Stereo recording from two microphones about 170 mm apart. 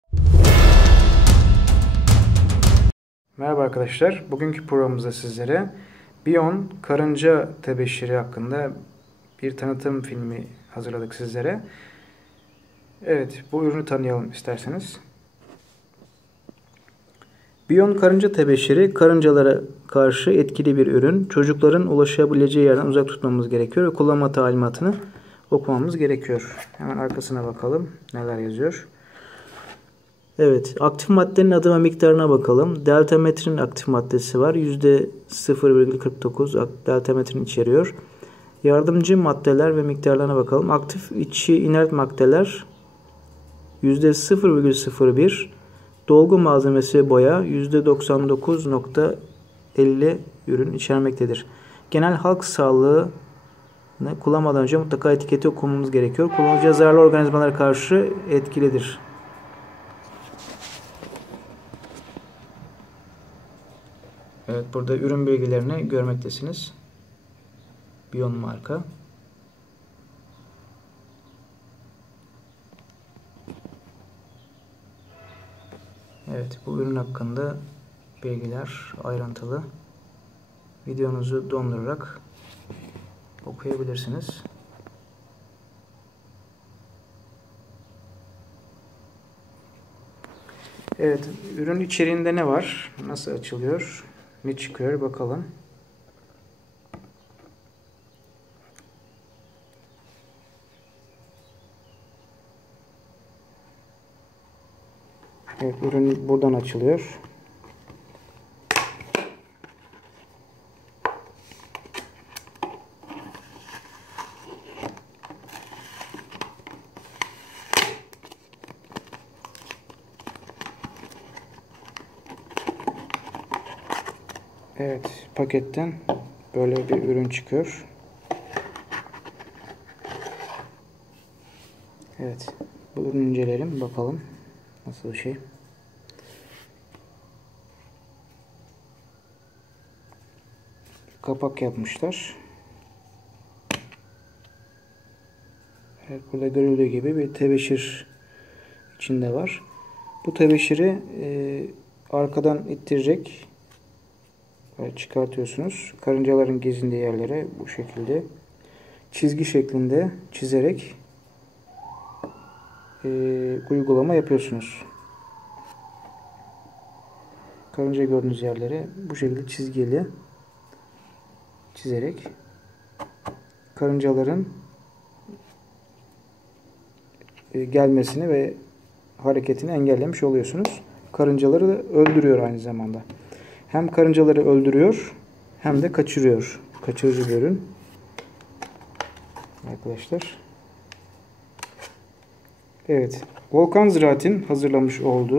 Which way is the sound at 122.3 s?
5° right (ahead or behind).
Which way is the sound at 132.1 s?
5° left (ahead or behind).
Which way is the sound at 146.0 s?
Centre (ahead or behind).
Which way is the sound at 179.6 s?
10° left (ahead or behind).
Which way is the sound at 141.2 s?
Centre (ahead or behind).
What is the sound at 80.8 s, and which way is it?
A man's voice, 5° left (ahead or behind).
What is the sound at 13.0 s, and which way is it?
A man's voice, centre (ahead or behind).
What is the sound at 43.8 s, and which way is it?
Speech, 15° left (ahead or behind).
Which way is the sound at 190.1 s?
15° left (ahead or behind).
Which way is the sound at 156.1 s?
10° left (ahead or behind).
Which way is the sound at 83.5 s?
5° left (ahead or behind).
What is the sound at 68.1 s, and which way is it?
Speech, 5° left (ahead or behind).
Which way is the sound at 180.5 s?
Centre (ahead or behind).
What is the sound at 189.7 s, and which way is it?
Speech, centre (ahead or behind).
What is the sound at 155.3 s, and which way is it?
Speech, 45° right (ahead or behind).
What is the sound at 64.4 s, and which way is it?
Speech, 5° left (ahead or behind).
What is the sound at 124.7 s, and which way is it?
Speech, 5° left (ahead or behind).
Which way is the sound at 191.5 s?
5° left (ahead or behind).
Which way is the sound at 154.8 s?
Centre (ahead or behind).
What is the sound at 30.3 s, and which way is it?
Speech, 5° left (ahead or behind).